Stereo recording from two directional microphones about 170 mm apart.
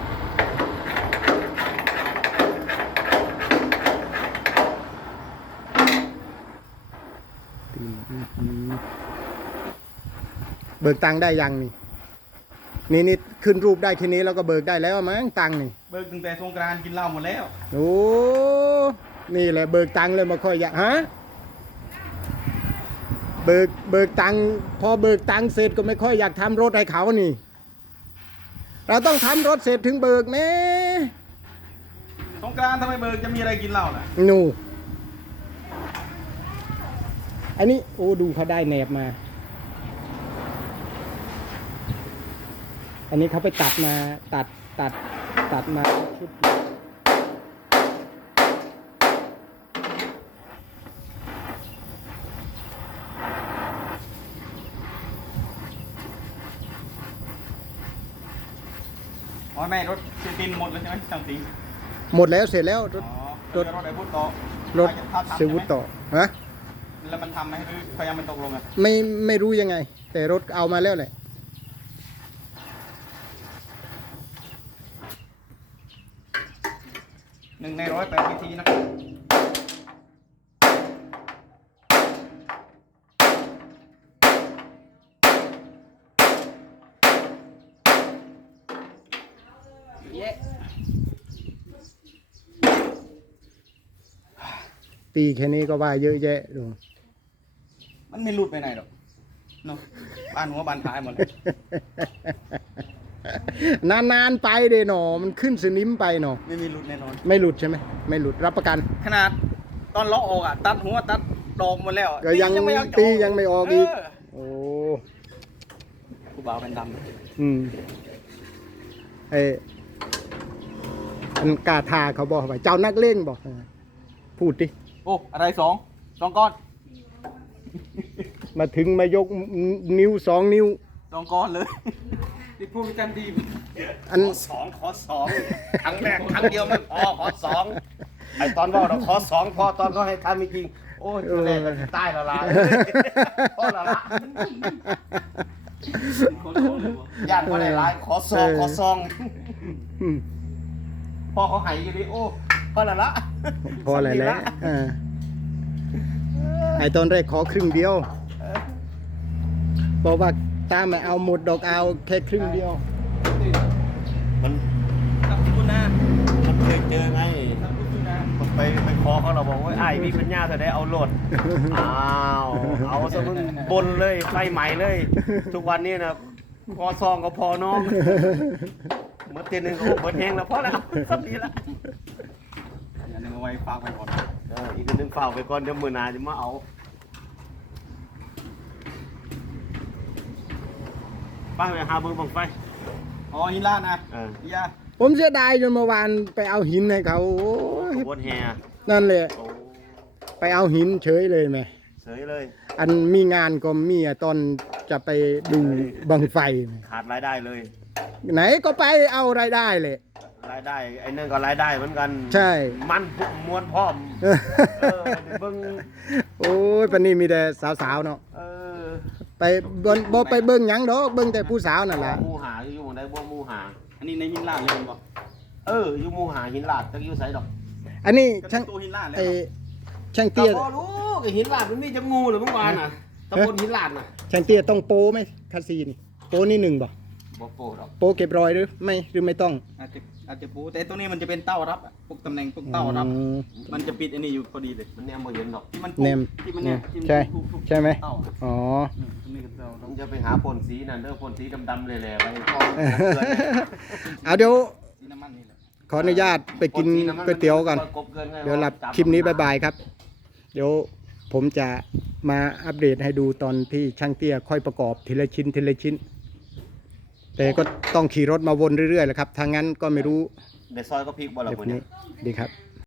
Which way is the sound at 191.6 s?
10° left (ahead or behind).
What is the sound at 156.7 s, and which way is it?
Speech, 30° right (ahead or behind).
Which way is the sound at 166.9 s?
35° left (ahead or behind).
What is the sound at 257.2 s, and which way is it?
Speech, 5° right (ahead or behind).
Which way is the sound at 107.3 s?
35° right (ahead or behind).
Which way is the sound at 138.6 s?
10° left (ahead or behind).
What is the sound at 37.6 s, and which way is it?
Speech, 35° right (ahead or behind).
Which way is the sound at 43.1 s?
35° right (ahead or behind).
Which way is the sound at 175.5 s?
5° left (ahead or behind).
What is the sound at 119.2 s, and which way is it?
A man's voice, 15° right (ahead or behind).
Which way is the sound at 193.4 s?
25° right (ahead or behind).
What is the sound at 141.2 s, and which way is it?
Speech, 20° right (ahead or behind).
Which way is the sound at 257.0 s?
15° left (ahead or behind).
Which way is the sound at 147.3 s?
25° left (ahead or behind).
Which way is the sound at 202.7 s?
25° right (ahead or behind).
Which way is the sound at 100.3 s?
15° left (ahead or behind).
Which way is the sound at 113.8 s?
10° left (ahead or behind).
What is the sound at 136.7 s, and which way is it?
A man's voice, 5° right (ahead or behind).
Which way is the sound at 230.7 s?
25° left (ahead or behind).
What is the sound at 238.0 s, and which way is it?
Speech, 35° right (ahead or behind).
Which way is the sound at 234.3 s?
45° right (ahead or behind).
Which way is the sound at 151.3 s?
10° left (ahead or behind).